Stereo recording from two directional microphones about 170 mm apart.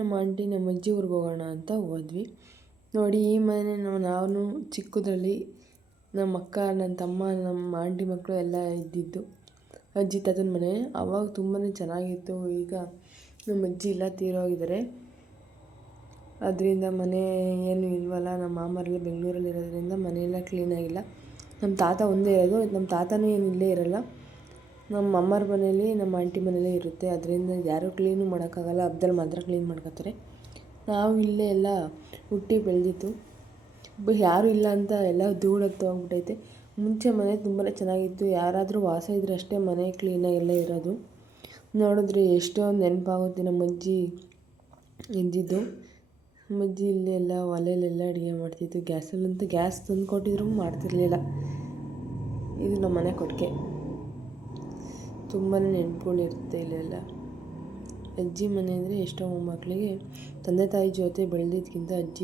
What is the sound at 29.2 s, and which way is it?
A woman's voice, 25° right (ahead or behind).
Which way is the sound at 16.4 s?
15° right (ahead or behind).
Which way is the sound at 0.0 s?
25° right (ahead or behind).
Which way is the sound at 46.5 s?
25° right (ahead or behind).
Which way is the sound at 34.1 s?
20° right (ahead or behind).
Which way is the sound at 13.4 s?
10° right (ahead or behind).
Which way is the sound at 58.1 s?
20° right (ahead or behind).